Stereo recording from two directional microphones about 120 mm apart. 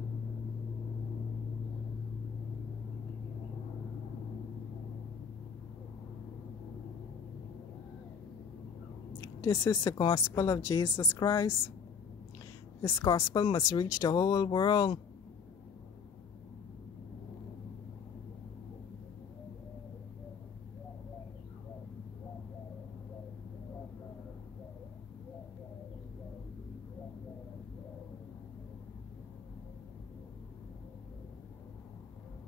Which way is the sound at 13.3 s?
35° left (ahead or behind).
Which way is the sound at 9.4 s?
30° left (ahead or behind).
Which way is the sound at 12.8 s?
20° left (ahead or behind).